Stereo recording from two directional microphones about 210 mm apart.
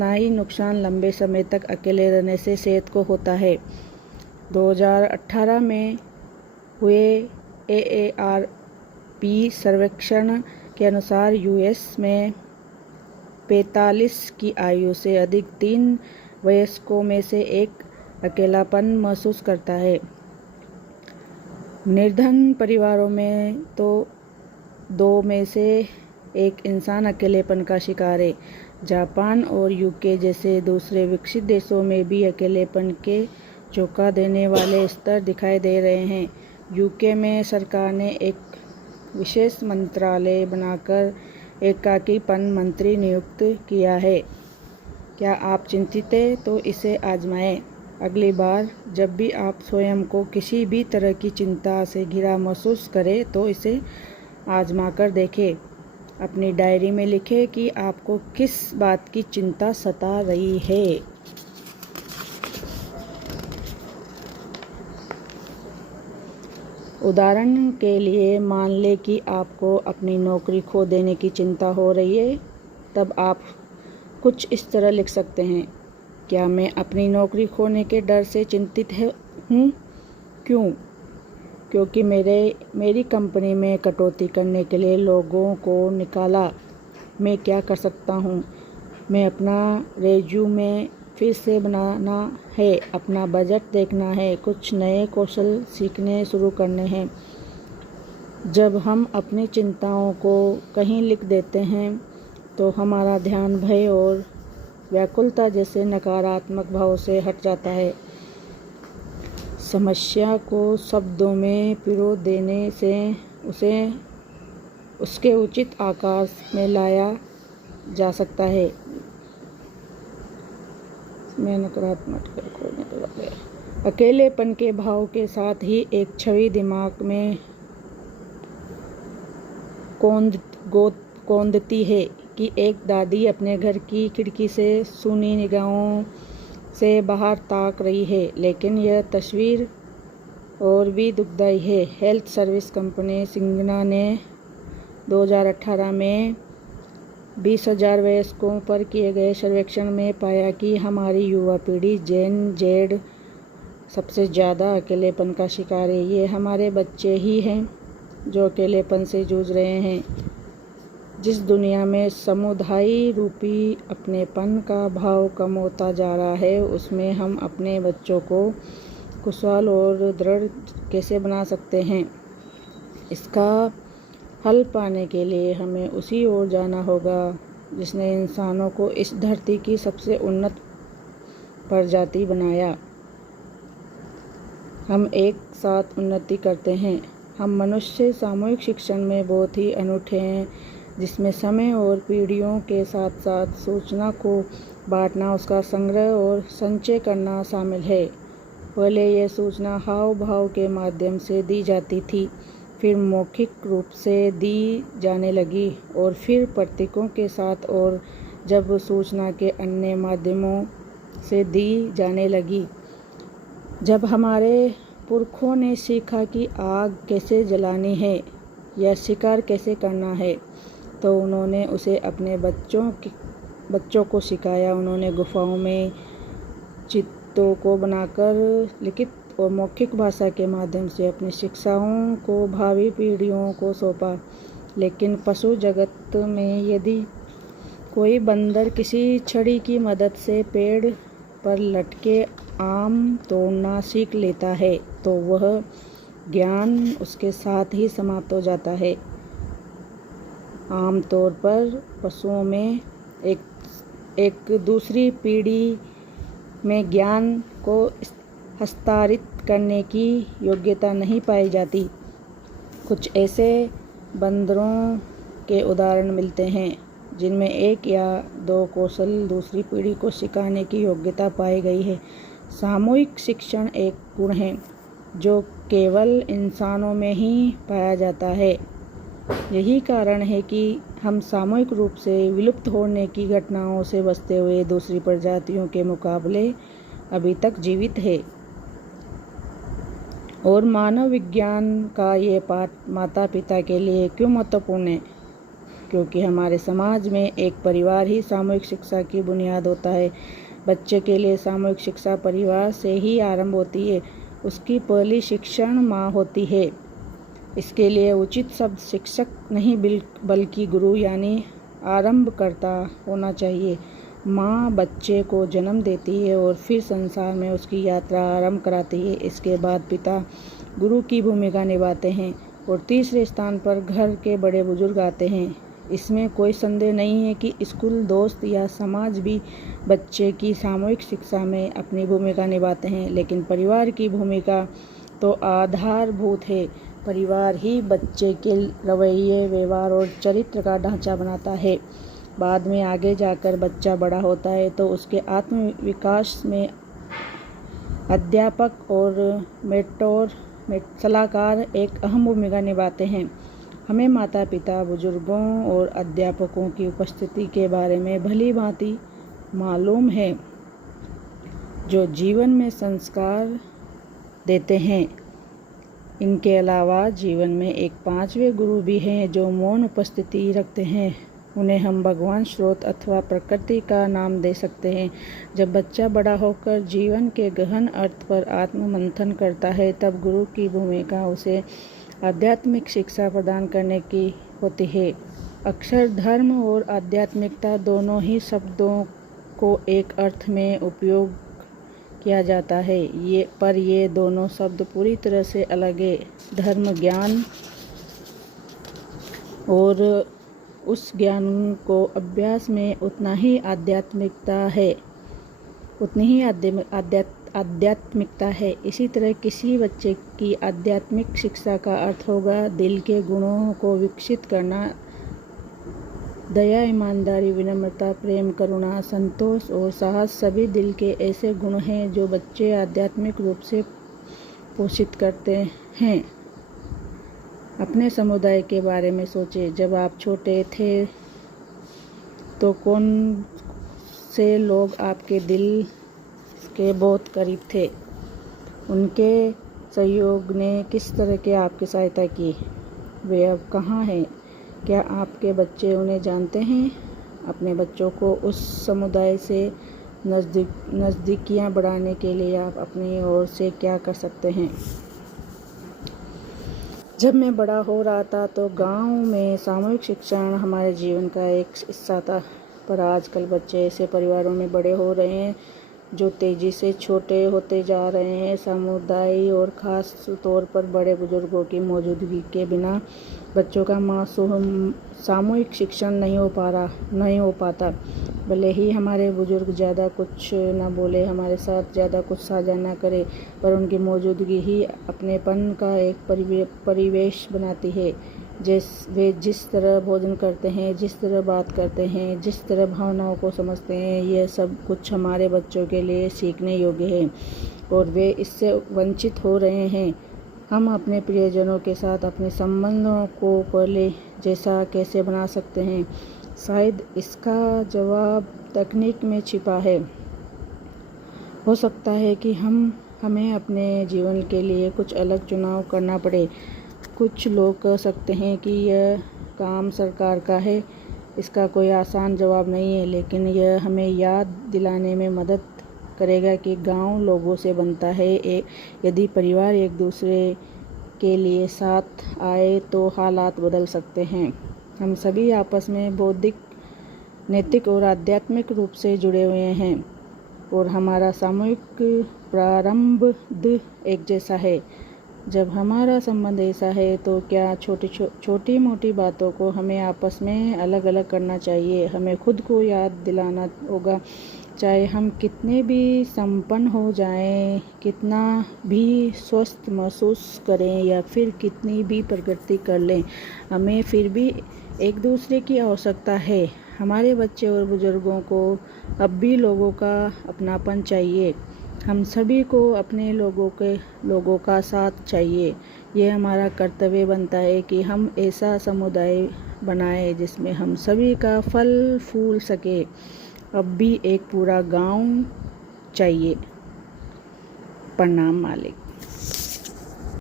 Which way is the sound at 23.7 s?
40° right (ahead or behind).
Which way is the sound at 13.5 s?
45° right (ahead or behind).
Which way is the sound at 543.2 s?
40° right (ahead or behind).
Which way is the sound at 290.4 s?
30° right (ahead or behind).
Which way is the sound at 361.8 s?
35° right (ahead or behind).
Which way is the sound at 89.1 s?
30° right (ahead or behind).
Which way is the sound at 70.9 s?
35° right (ahead or behind).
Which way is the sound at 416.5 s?
35° right (ahead or behind).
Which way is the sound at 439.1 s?
35° right (ahead or behind).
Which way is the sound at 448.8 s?
35° right (ahead or behind).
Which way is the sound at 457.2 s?
35° right (ahead or behind).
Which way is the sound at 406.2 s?
35° right (ahead or behind).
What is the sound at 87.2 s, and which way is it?
Speech, 30° right (ahead or behind).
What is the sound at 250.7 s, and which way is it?
A woman's voice, 30° right (ahead or behind).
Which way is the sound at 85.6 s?
30° right (ahead or behind).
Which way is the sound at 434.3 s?
35° right (ahead or behind).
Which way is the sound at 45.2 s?
40° right (ahead or behind).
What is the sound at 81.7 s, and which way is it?
Speech, 30° right (ahead or behind).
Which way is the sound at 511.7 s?
35° right (ahead or behind).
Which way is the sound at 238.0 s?
35° right (ahead or behind).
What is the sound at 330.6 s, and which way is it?
A woman's voice, 35° right (ahead or behind).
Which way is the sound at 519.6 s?
45° right (ahead or behind).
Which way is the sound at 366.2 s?
35° right (ahead or behind).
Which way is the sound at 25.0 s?
45° right (ahead or behind).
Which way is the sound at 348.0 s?
30° right (ahead or behind).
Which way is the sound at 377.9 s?
40° right (ahead or behind).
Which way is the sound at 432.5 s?
35° right (ahead or behind).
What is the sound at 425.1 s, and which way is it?
Speech, 35° right (ahead or behind).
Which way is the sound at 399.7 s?
30° right (ahead or behind).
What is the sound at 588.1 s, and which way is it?
Speech, 45° right (ahead or behind).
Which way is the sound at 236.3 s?
40° right (ahead or behind).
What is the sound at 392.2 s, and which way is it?
Speech, 45° right (ahead or behind).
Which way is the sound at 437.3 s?
35° right (ahead or behind).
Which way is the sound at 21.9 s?
45° right (ahead or behind).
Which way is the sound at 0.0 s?
45° right (ahead or behind).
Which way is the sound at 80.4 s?
35° right (ahead or behind).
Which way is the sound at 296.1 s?
30° right (ahead or behind).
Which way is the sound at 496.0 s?
40° right (ahead or behind).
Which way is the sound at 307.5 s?
30° right (ahead or behind).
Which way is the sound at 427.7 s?
35° right (ahead or behind).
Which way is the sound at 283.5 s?
30° right (ahead or behind).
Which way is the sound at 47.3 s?
40° right (ahead or behind).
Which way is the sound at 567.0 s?
50° right (ahead or behind).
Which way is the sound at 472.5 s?
35° right (ahead or behind).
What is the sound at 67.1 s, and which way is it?
Speech, 35° right (ahead or behind).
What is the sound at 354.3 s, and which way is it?
Speech, 30° right (ahead or behind).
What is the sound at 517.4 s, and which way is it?
Speech, 45° right (ahead or behind).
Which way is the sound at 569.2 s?
50° right (ahead or behind).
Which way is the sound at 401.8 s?
25° right (ahead or behind).